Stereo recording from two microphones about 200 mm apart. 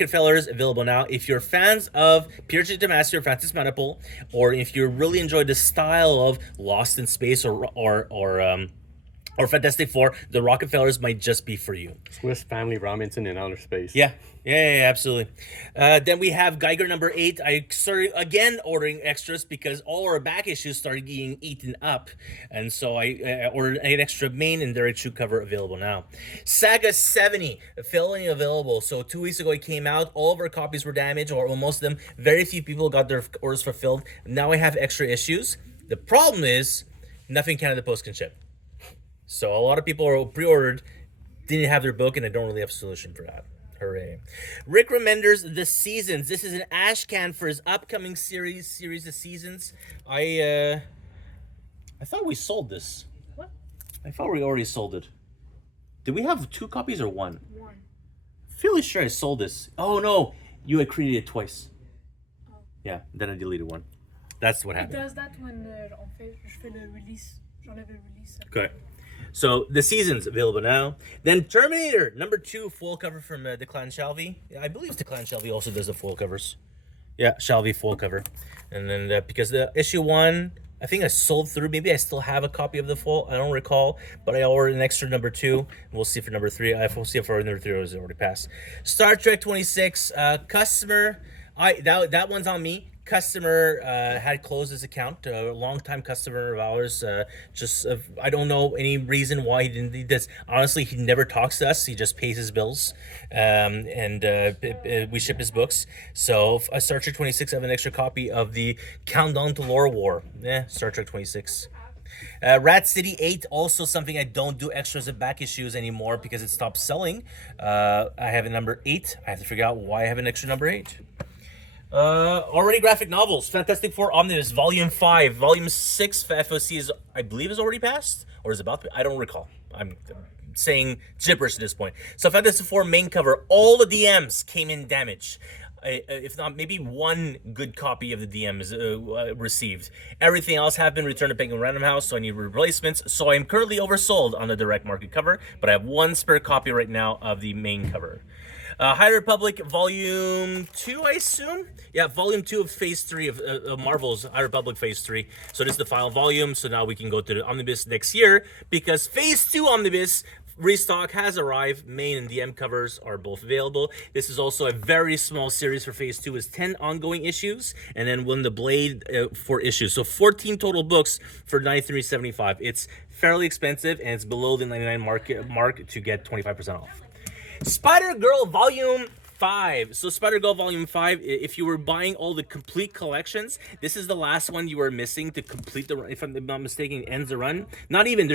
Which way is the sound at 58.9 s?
45° right (ahead or behind).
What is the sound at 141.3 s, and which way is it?
Speech, 70° right (ahead or behind).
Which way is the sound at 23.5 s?
45° right (ahead or behind).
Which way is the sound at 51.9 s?
65° right (ahead or behind).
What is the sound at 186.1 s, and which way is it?
Speech, 55° right (ahead or behind).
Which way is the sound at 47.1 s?
50° right (ahead or behind).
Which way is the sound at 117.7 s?
55° right (ahead or behind).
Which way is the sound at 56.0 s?
30° right (ahead or behind).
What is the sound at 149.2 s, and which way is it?
Speech, 80° right.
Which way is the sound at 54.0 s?
55° right (ahead or behind).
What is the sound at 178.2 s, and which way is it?
A man's voice, 15° right (ahead or behind).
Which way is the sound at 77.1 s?
90° right.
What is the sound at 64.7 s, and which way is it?
Speech, 65° right (ahead or behind).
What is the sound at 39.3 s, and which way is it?
Speech, 55° right (ahead or behind).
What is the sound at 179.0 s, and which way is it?
Speech, 70° right (ahead or behind).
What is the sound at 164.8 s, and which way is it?
Speech, 80° right.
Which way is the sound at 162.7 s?
70° right (ahead or behind).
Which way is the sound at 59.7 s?
25° right (ahead or behind).